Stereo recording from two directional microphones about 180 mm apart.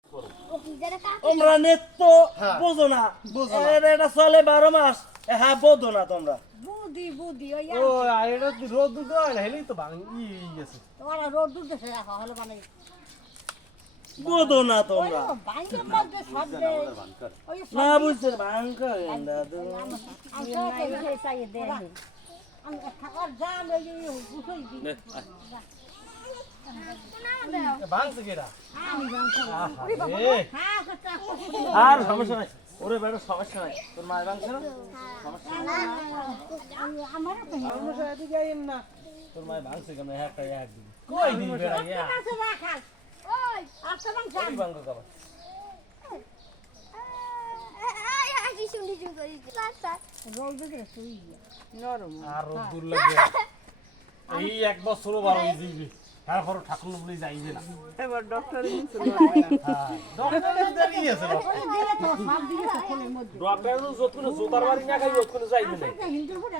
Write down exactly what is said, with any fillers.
তোমরা নেত্য বোঝো না, এটা চলে বারো মাস। হ্যাঁ বোঝো না তোমরা। বুদ্ধি বুদ্ধি ওই ও এটা রোদ দুধ হেলেই তো ভাঙি গেছে। তোমরা রোদ দুধ দেশে রাখো হলো বানাই বোঝো না তোমরা। ভাঙের মধ্যে শব্দ না বুঝছে ভাঙকা এন্ডা তো আমি আমি চাই দে আমি থাকার জাম এই গুছই দি ভাঙছে কেডা আমি ভাঙছি আর সমস্যা নাই ওরে বেটা সমস্যা নাই তোর মা ভাঙছে না সমস্যা নাই আমার সমস্যা এদিকে আইন না তোর মা ভাঙছে কেন একটা এক দিন কই দিন বেড়া ইয়া আছে রাখাল ওই আচ্ছা ভাঙছ আমি ভাঙব বাবা এই হাসি শুনি শুনি করি লাস্ট রোল দে তুই নরম আর রোদ দূর লাগে এই এক বছর বার হই যাবে তারপর ঠাকুর বলি যাইবে না এবার ডক্টর ইনসুল হ্যাঁ ডক্টর দেরি আছে ডক্টর সব দিকে সকলের মধ্যে ডক্টর যতক্ষণ জোতার বাড়ি না খাই ততক্ষণ যাইবে না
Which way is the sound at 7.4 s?
35° left (ahead or behind).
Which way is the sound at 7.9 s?
15° left (ahead or behind).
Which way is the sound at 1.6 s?
40° left (ahead or behind).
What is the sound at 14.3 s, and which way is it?
A man's voice, 35° left (ahead or behind).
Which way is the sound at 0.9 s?
40° left (ahead or behind).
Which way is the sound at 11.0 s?
30° left (ahead or behind).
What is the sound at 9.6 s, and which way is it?
Speech, 15° left (ahead or behind).